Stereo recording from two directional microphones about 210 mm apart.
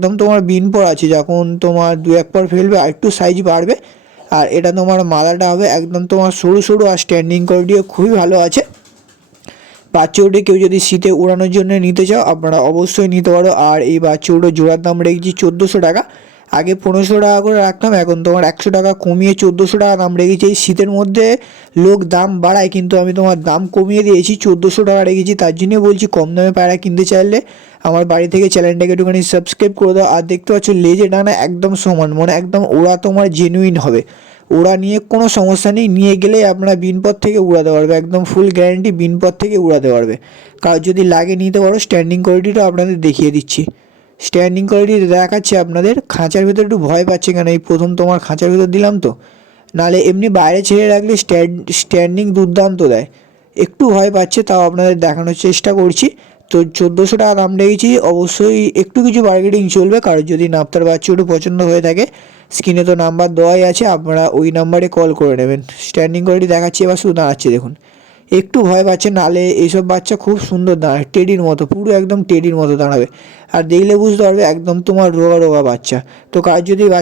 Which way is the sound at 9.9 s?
35° right (ahead or behind).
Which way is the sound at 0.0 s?
30° right (ahead or behind).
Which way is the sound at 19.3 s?
30° right (ahead or behind).